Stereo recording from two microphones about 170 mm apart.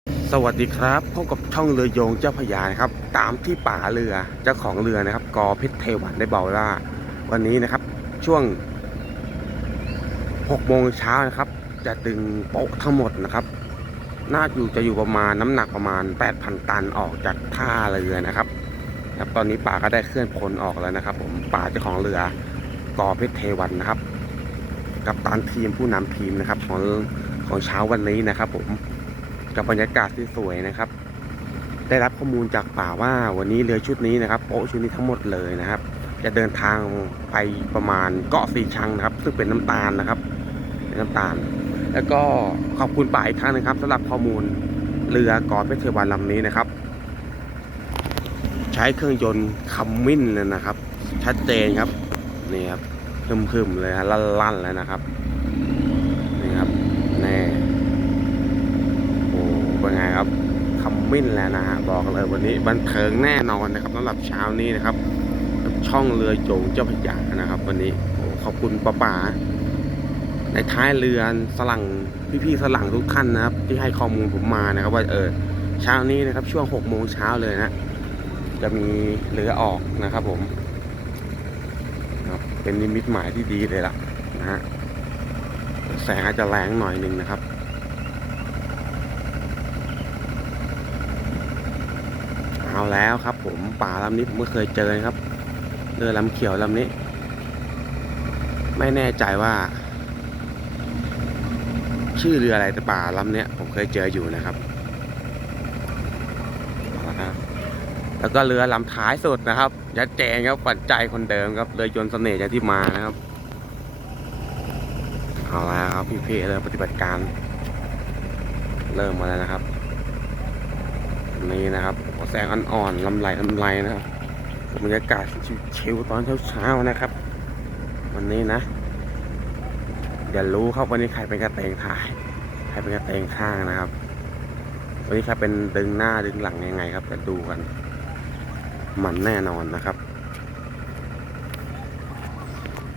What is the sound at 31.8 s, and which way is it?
Speech, 20° left (ahead or behind).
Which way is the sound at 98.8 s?
5° left (ahead or behind).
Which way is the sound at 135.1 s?
15° left (ahead or behind).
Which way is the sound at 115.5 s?
Centre (ahead or behind).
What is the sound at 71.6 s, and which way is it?
Speech, 5° left (ahead or behind).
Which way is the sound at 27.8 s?
10° left (ahead or behind).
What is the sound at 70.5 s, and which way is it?
Speech, 5° left (ahead or behind).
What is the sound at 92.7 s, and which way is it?
Speech, 10° left (ahead or behind).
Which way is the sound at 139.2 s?
20° left (ahead or behind).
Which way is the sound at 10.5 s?
15° left (ahead or behind).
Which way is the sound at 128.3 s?
15° left (ahead or behind).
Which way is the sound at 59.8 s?
5° left (ahead or behind).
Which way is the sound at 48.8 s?
5° left (ahead or behind).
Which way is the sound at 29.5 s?
10° left (ahead or behind).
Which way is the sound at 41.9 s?
Centre (ahead or behind).